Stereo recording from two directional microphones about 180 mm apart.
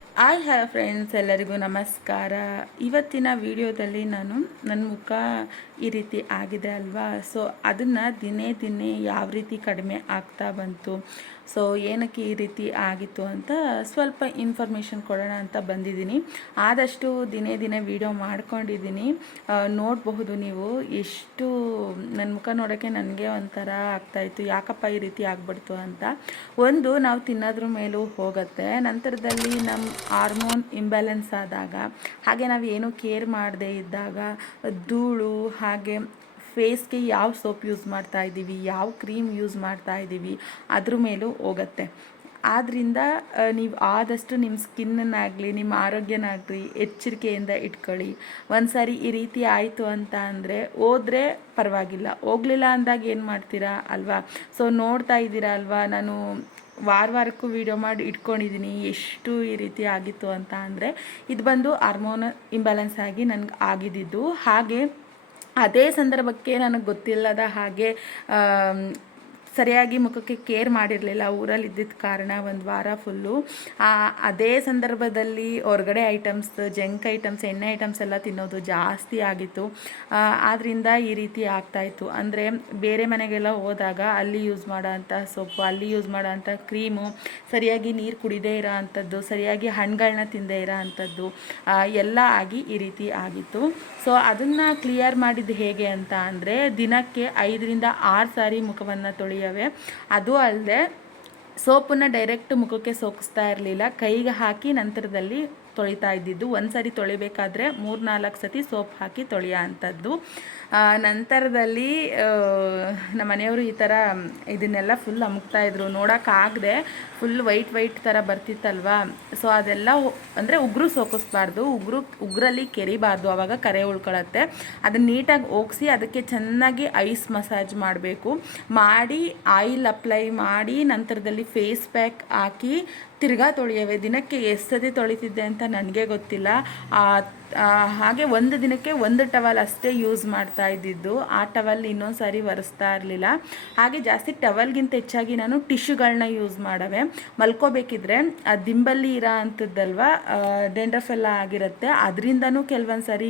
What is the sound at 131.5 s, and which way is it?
A woman's voice, 30° left (ahead or behind).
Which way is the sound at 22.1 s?
25° left (ahead or behind).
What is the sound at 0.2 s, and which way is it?
A woman's voice, 30° left (ahead or behind).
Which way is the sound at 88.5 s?
30° left (ahead or behind).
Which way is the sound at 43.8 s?
25° left (ahead or behind).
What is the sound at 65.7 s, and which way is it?
A woman's voice, 25° left (ahead or behind).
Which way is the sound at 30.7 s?
25° left (ahead or behind).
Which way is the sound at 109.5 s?
30° left (ahead or behind).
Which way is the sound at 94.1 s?
30° left (ahead or behind).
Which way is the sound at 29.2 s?
Centre (ahead or behind).